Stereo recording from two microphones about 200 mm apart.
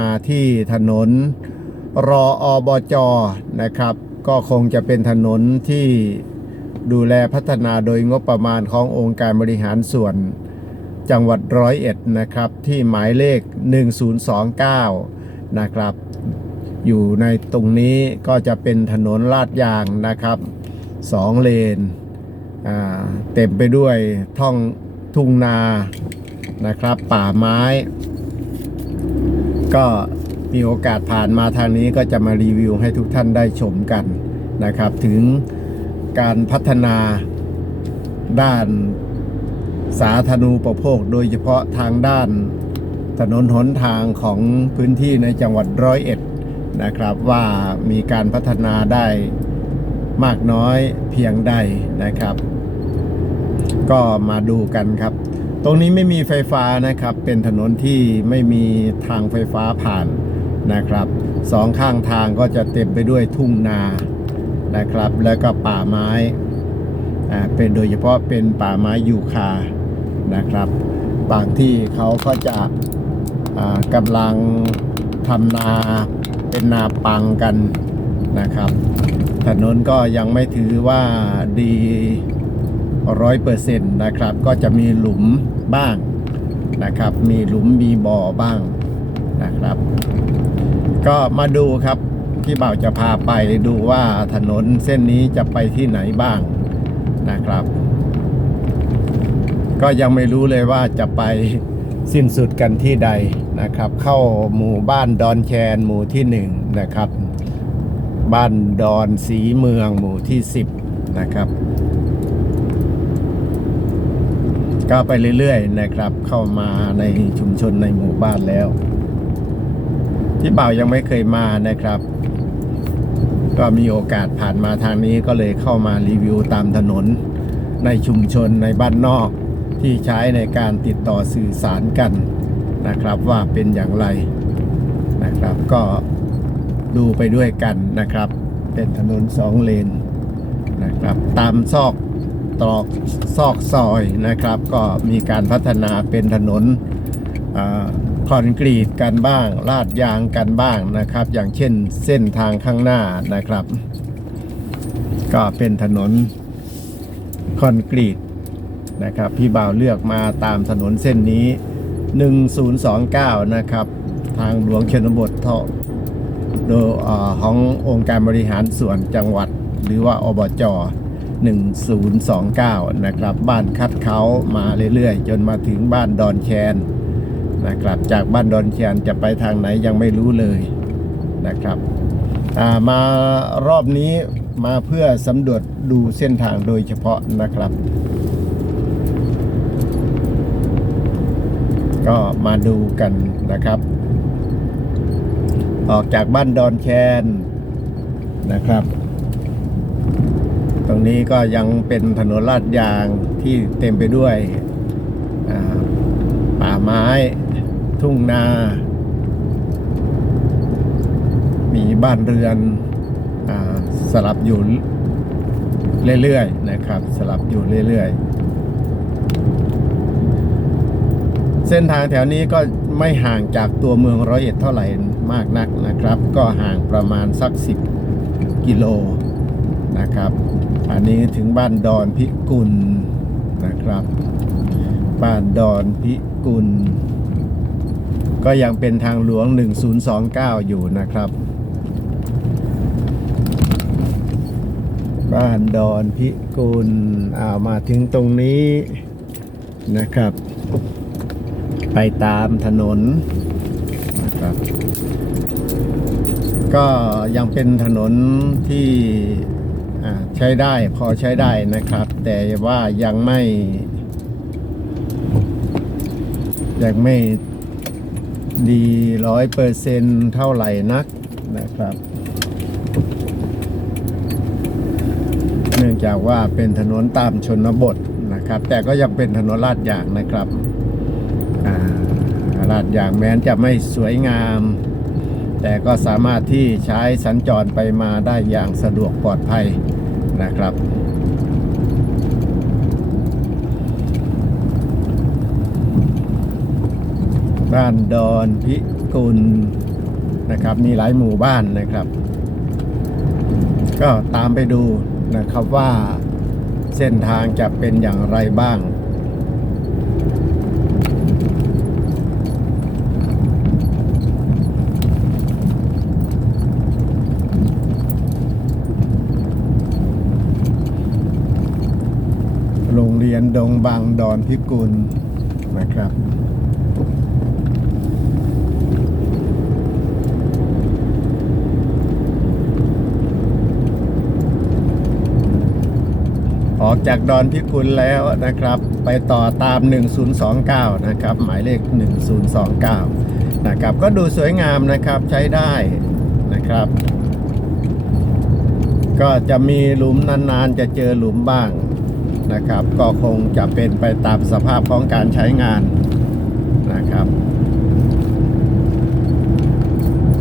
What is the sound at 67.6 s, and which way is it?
Speech, 10° right (ahead or behind).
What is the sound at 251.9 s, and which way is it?
Speech, 5° right (ahead or behind).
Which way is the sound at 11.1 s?
10° right (ahead or behind).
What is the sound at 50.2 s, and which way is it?
Speech, 10° right (ahead or behind).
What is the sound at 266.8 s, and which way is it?
Speech, 5° right (ahead or behind).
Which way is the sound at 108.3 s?
5° right (ahead or behind).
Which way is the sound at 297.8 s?
10° right (ahead or behind).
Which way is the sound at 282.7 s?
5° right (ahead or behind).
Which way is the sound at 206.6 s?
5° right (ahead or behind).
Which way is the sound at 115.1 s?
5° right (ahead or behind).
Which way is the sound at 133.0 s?
5° right (ahead or behind).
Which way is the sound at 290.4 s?
5° right (ahead or behind).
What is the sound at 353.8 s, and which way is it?
Speech, 5° right (ahead or behind).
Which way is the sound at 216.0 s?
5° right (ahead or behind).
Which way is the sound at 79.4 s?
5° right (ahead or behind).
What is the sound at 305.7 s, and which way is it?
Speech, centre (ahead or behind).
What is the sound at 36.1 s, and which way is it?
Speech, 15° right (ahead or behind).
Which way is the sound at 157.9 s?
5° right (ahead or behind).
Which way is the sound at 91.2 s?
5° right (ahead or behind).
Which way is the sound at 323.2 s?
10° right (ahead or behind).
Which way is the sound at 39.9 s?
10° right (ahead or behind).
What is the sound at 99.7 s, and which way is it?
Speech, 5° right (ahead or behind).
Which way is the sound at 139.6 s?
10° right (ahead or behind).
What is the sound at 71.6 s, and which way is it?
Speech, 20° right (ahead or behind).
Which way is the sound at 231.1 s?
10° right (ahead or behind).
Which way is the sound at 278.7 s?
5° right (ahead or behind).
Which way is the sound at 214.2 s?
5° right (ahead or behind).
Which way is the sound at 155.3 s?
5° right (ahead or behind).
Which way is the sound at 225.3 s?
5° right (ahead or behind).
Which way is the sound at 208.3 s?
Centre (ahead or behind).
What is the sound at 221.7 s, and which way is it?
Speech, 5° right (ahead or behind).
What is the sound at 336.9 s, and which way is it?
Speech, 5° right (ahead or behind).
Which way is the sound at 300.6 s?
5° right (ahead or behind).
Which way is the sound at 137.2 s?
5° right (ahead or behind).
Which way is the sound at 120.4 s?
5° right (ahead or behind).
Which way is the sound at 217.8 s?
5° right (ahead or behind).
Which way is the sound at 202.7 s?
5° right (ahead or behind).